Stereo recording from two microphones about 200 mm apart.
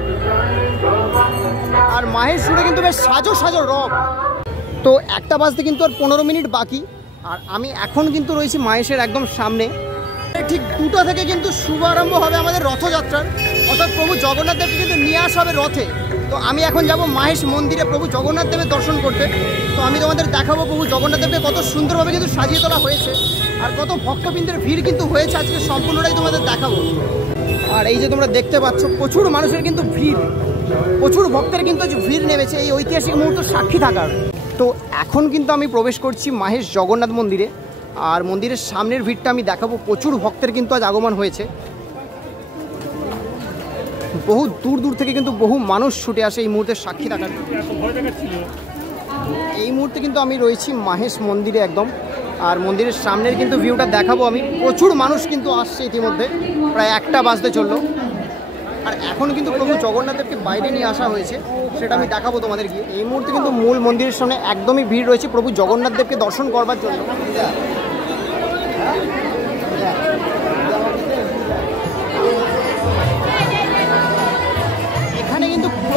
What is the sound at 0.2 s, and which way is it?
Music, 50° right (ahead or behind).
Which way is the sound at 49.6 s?
25° left (ahead or behind).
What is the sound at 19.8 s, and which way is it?
Speech, centre (ahead or behind).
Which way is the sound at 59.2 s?
10° right (ahead or behind).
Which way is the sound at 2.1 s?
5° left (ahead or behind).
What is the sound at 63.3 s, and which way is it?
Speech, 15° left (ahead or behind).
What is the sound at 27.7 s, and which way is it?
Speech, 25° right (ahead or behind).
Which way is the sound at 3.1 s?
35° left (ahead or behind).